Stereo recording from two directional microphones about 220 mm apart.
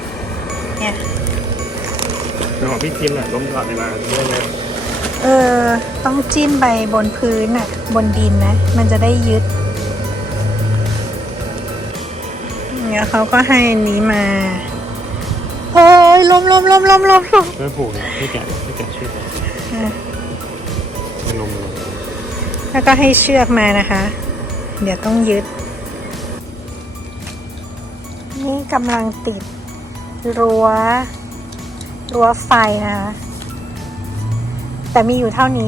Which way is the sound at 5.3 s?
Centre (ahead or behind).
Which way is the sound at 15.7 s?
15° right (ahead or behind).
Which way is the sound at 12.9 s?
10° right (ahead or behind).